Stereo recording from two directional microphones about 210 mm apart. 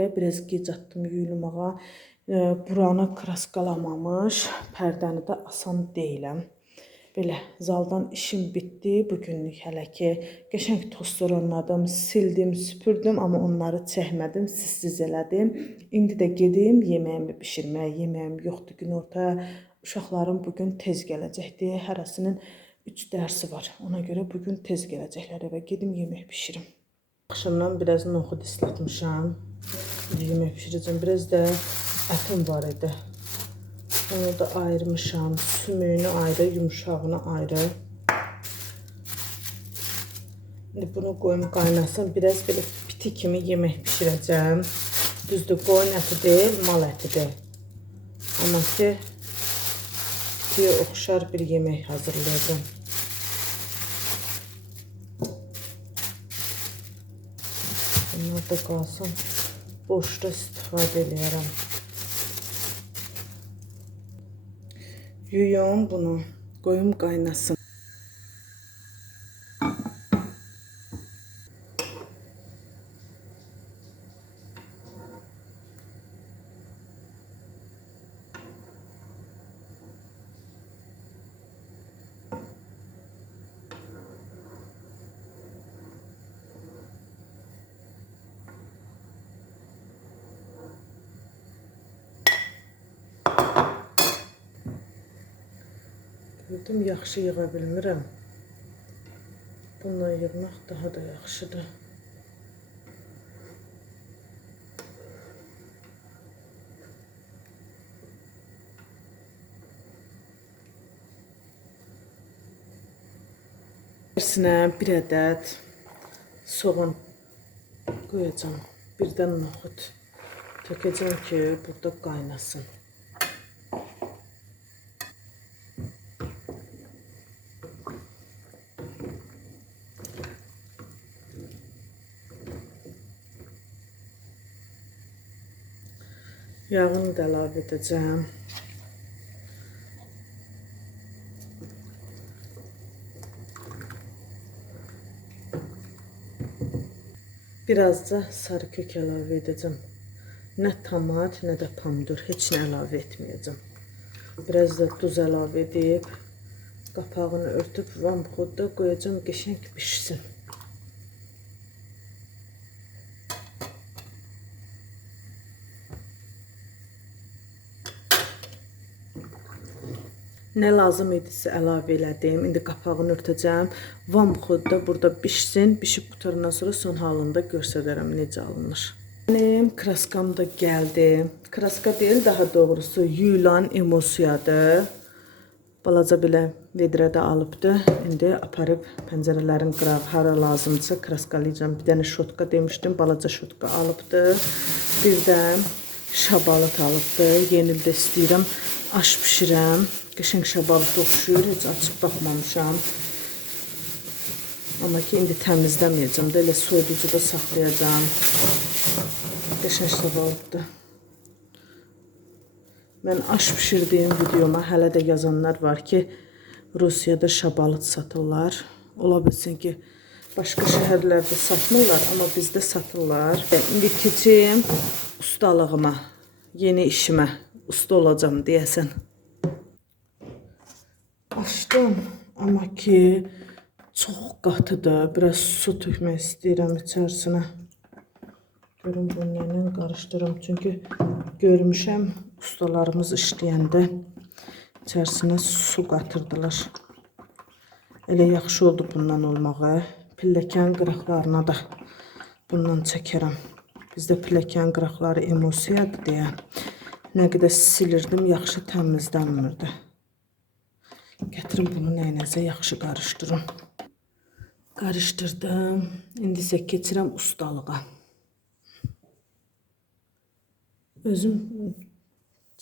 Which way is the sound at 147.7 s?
50° left (ahead or behind).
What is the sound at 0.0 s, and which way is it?
A woman's voice, 5° right (ahead or behind).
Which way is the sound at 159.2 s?
45° left (ahead or behind).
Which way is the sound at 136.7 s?
50° left (ahead or behind).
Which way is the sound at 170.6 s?
55° left (ahead or behind).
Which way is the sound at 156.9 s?
45° left (ahead or behind).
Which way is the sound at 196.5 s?
55° left (ahead or behind).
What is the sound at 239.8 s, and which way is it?
Speech, 45° left (ahead or behind).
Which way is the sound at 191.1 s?
55° left (ahead or behind).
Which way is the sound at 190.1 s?
65° left (ahead or behind).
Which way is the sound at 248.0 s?
55° left (ahead or behind).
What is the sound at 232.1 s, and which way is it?
Speech, 50° left (ahead or behind).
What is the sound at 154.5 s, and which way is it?
A woman's voice, 45° left (ahead or behind).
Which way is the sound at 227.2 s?
45° left (ahead or behind).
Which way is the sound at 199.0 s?
55° left (ahead or behind).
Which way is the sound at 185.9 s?
55° left (ahead or behind).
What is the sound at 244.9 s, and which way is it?
Speech, 55° left (ahead or behind).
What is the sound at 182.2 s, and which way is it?
Speech, 45° left (ahead or behind).